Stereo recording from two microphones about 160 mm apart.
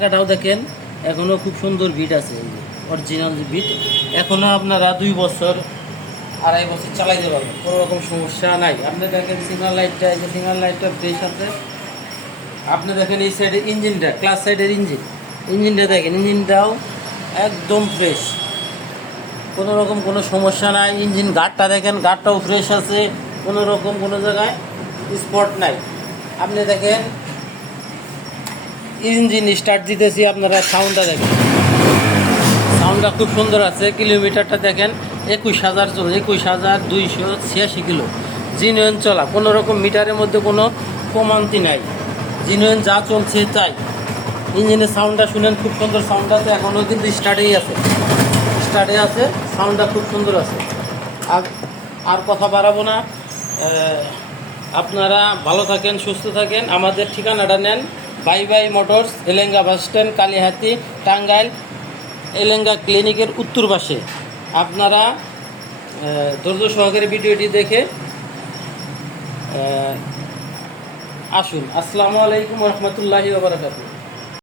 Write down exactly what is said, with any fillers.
টাকাটাও দেখেন এখনো খুব সুন্দর বিট আছে, অরিজিনাল বিট। এখনো আপনারা দুই বছর আড়াই বছর চালাইতে পারবেন, কোনো রকম সমস্যা নাই। আপনি দেখেন সিগন্যাল লাইটটা, এই যে সিগন্যাল লাইটটা ফ্রেশ আছে। আপনি দেখেন এই সাইডের ইঞ্জিনটা, ক্লাস সাইডের ইঞ্জিন, ইঞ্জিনটা দেখেন, ইঞ্জিনটাও একদম ফ্রেশ, কোনো রকম কোনো সমস্যা নাই। ইঞ্জিন গার্ডটা দেখেন, গার্ডটাও ফ্রেশ আছে, কোনো রকম কোনো জায়গায় স্পট নাই। আপনি দেখেন ইঞ্জিন স্টার্ট দিতেছি, আপনারা সাউন্ডটা দেখেন, সাউন্ডটা খুব সুন্দর আছে। কিলোমিটারটা দেখেন একুশ হাজার চলো, একুশ হাজার দুইশো ছিয়াশি কিলো জিনুইন চলা, কোনো রকম মিটারের মধ্যে কোনো কমান্তি নাই, জিনুইন যা চলছে তাই। ইঞ্জিনের সাউন্ডটা শুনেন, খুব সুন্দর সাউন্ড আছে, এখনও কিন্তু স্টার্টেই আছে, স্টার্টে আছে, সাউন্ডটা খুব সুন্দর আছে। আর আর কথা বাড়াবো না, আপনারা ভালো থাকেন, সুস্থ থাকেন। আমাদের ঠিকানাটা নেন, bye bye motors, Elenga bus stand, Kalihati, Tangail, Elenga ক্লিনিকের উত্তর পাশে। আপনারা ধৈর্য সহকারে ভিডিওটি দেখে আসুন। আসসালামু আলাইকুম ওয়া রাহমাতুল্লাহি ওয়া বারাকাতুহু।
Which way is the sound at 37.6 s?
35° left (ahead or behind).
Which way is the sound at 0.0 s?
60° left (ahead or behind).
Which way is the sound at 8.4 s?
90° left.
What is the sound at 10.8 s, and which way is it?
Speech, 65° left (ahead or behind).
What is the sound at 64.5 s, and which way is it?
Speech, 55° left (ahead or behind).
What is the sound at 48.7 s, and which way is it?
Speech, 25° left (ahead or behind).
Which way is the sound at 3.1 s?
70° left (ahead or behind).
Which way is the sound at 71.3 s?
65° left (ahead or behind).